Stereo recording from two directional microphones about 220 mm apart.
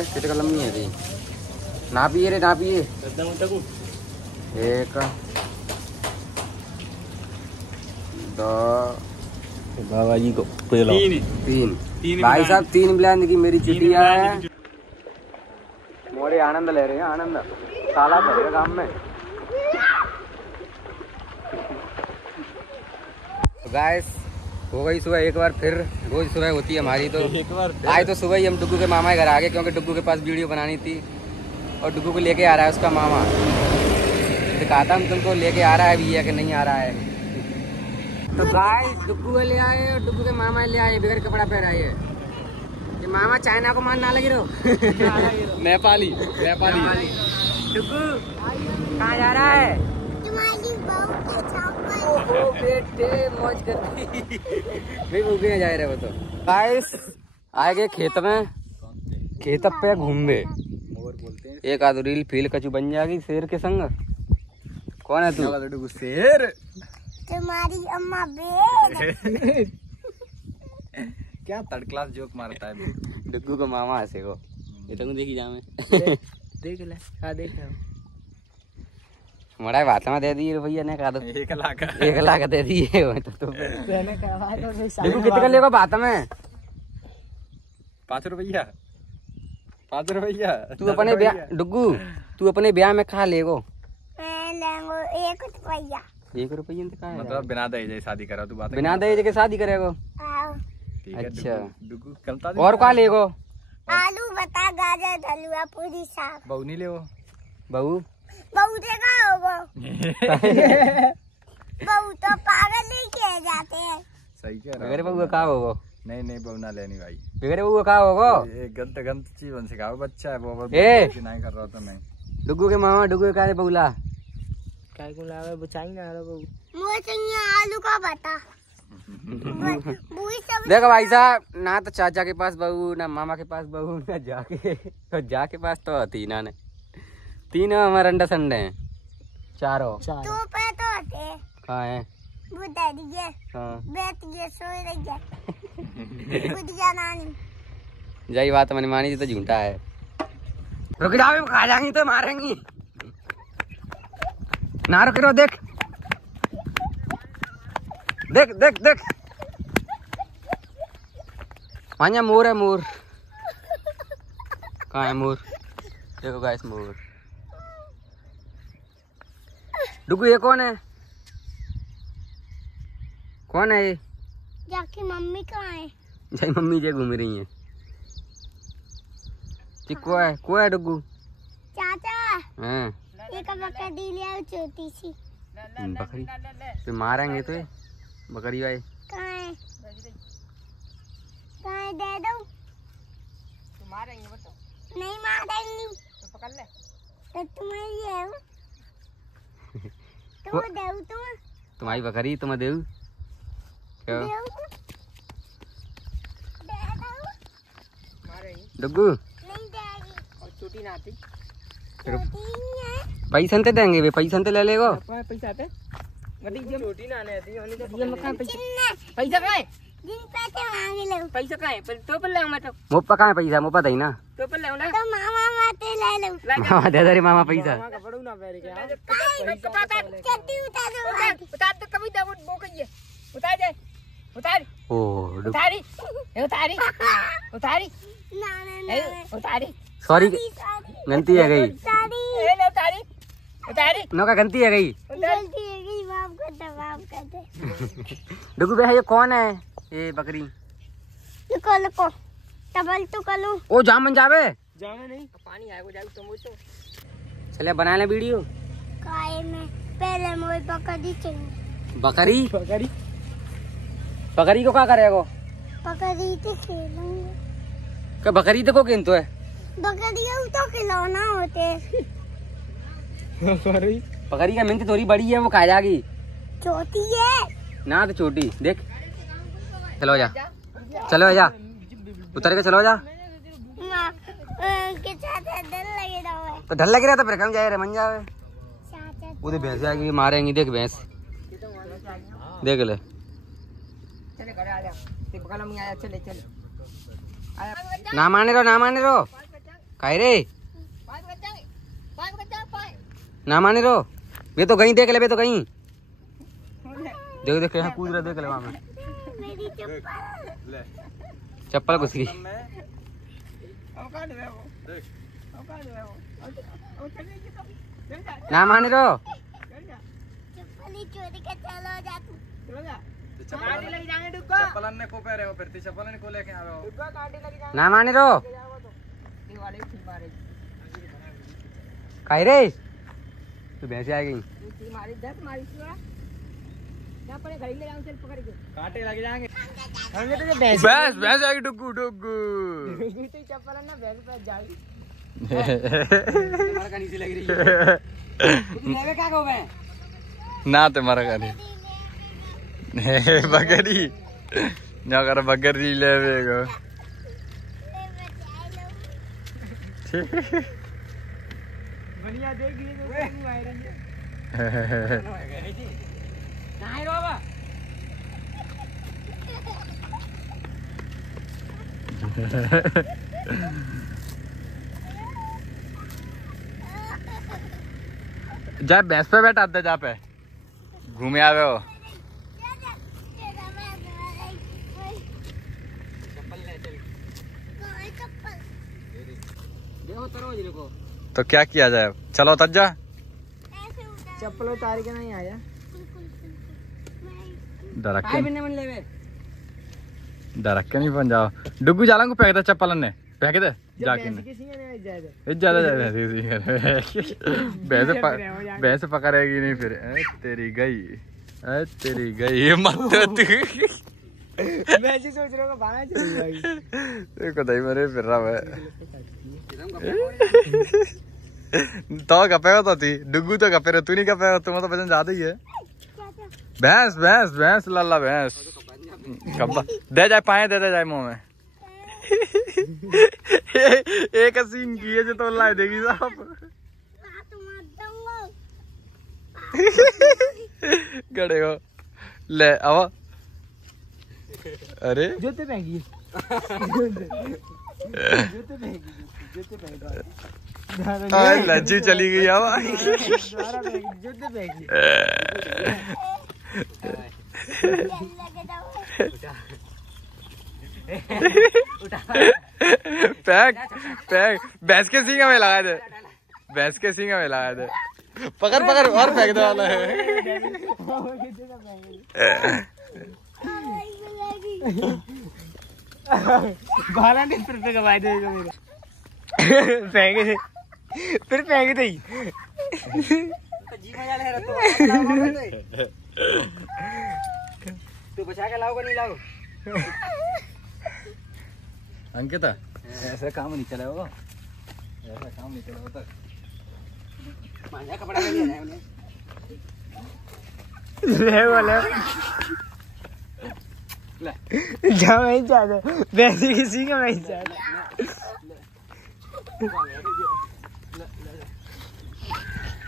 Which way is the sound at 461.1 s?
5° left (ahead or behind).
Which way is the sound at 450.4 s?
Centre (ahead or behind).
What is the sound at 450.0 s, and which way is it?
Speech, 15° left (ahead or behind).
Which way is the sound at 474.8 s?
25° left (ahead or behind).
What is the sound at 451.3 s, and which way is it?
Speech, 15° left (ahead or behind).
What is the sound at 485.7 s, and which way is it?
Speech, 30° left (ahead or behind).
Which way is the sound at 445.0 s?
Centre (ahead or behind).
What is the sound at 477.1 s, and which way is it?
Speech, 40° left (ahead or behind).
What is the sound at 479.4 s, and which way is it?
Speech, 5° left (ahead or behind).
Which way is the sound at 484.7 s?
10° left (ahead or behind).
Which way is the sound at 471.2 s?
20° left (ahead or behind).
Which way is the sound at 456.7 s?
10° left (ahead or behind).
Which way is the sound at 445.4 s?
20° right (ahead or behind).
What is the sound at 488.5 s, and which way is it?
Speech, 5° left (ahead or behind).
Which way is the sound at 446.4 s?
Centre (ahead or behind).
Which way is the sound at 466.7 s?
5° left (ahead or behind).